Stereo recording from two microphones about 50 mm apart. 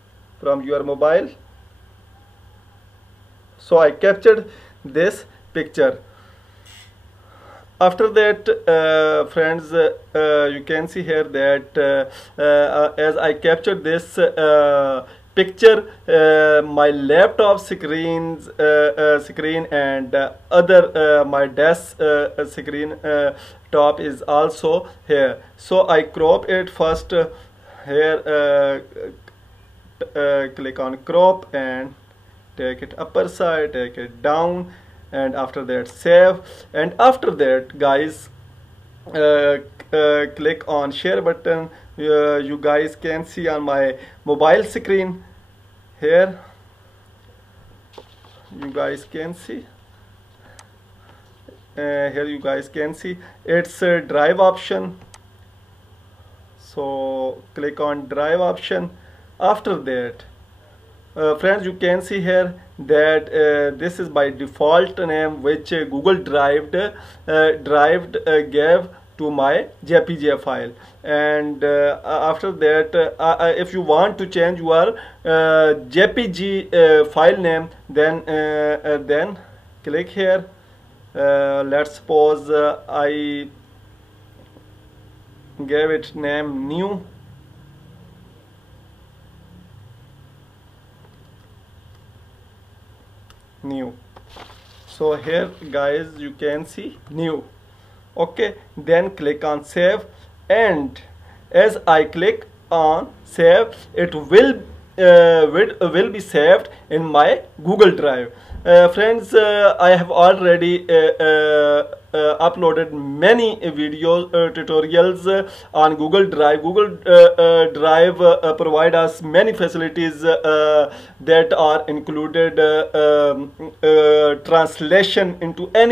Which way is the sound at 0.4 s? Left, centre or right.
Centre.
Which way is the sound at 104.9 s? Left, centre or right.
Centre.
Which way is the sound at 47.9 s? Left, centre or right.
Left.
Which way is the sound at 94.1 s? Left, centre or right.
Centre.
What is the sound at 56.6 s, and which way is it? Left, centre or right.
Speech, centre.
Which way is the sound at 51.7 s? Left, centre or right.
Centre.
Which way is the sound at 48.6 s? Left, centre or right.
Centre.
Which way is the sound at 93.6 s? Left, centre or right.
Centre.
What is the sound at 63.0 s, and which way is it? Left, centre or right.
Speech, centre.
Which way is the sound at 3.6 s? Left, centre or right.
Centre.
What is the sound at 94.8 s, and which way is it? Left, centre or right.
Speech, centre.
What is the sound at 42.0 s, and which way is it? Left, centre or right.
Speech, centre.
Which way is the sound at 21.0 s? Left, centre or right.
Centre.